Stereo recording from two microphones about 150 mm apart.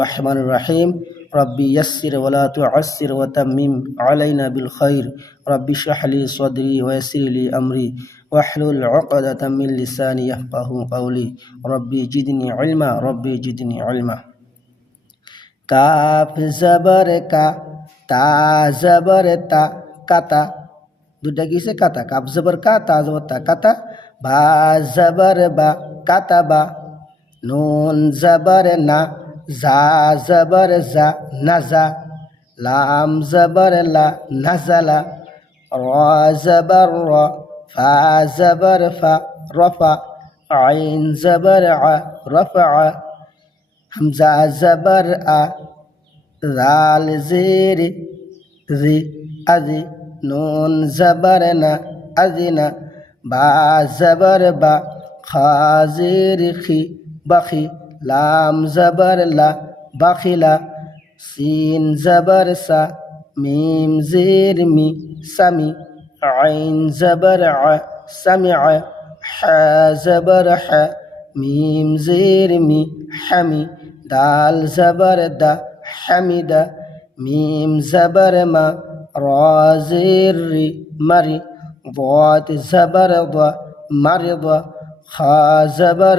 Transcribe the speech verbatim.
রহমানুর রহিম রব্বি ইয়াসসির ওয়ালা তুআসসির ওয়া তাম্মিম আলাইনা বিল খাইর রব্বি ইশরাহ লি সাদরি ওয়া ইয়াসসির লি আমরি ওয়াহলুল উকদাতাম মিন লিসানি ইয়াফকাহু কাওলি রব্বি জিদনি ইলমা রব্বি জিদনি ইলমা। কাফ জবর কা, তা জবর তা, কাতা, দুটা কি আছে কাতা, কাফ জবর কা, তা জবর তা, কাতা। বা জবর বা, কাতাবা। নুন জবর না, জা জবর জা, নাজা। লাম জবর লা, নাজালা। র জবর র, ফা জবর ফা, রফা। আইন জবর আ, রফা। হামজা জবর আ, জাল জের জি, আজি। নুন জবর না, আজিনা। বা জবর বা, খা জের খি, বাখি। লাম জবর লা, বাখিলা। সিন জবর সা, মিম জের মি, সামি। আইন জবর আ, সামিআ। হা জবর হা, মিম জের মি, হামি। দাল জবর দা, হামিদা। মিম জবর মা, রা জের রি, মারি। ضاد জবর দ, মারিদ। খা জবর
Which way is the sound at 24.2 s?
30° left (ahead or behind).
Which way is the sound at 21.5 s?
30° left (ahead or behind).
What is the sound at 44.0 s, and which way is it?
Mantra, 25° left (ahead or behind).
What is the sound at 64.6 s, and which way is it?
Speech, 25° left (ahead or behind).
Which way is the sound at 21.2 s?
30° left (ahead or behind).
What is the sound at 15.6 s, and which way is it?
Mantra, 30° left (ahead or behind).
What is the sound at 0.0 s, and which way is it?
Speech, 25° left (ahead or behind).